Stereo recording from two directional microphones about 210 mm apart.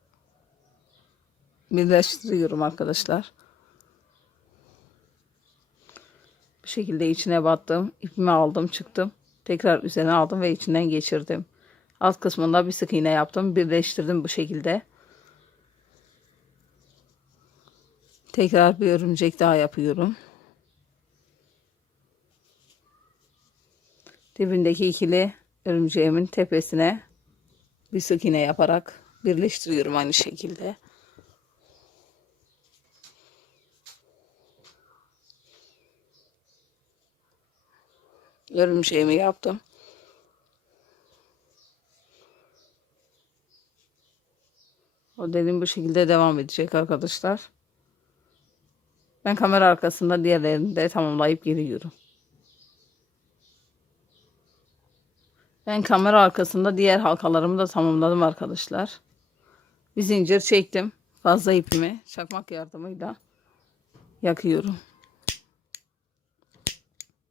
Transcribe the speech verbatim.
birleştiriyorum arkadaşlar. Bu şekilde içine battım. İpimi aldım, çıktım. Tekrar üzerine aldım ve içinden geçirdim. Alt kısmında bir sık iğne yaptım. Birleştirdim bu şekilde. Tekrar bir örümcek daha yapıyorum. Dibindeki ikili örümceğimin tepesine bir sık iğne yaparak birleştiriyorum aynı şekilde. Örümceğimi yaptım. O dediğim bu şekilde devam edecek arkadaşlar. Ben kamera arkasında diğerlerini de tamamlayıp geliyorum. Ben kamera arkasında diğer halkalarımı da tamamladım arkadaşlar. Bir zincir çektim. Fazla ipimi çakmak yardımıyla yakıyorum.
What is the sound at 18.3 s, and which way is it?
Speech, 35° left (ahead or behind).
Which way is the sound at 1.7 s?
30° left (ahead or behind).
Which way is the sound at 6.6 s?
5° left (ahead or behind).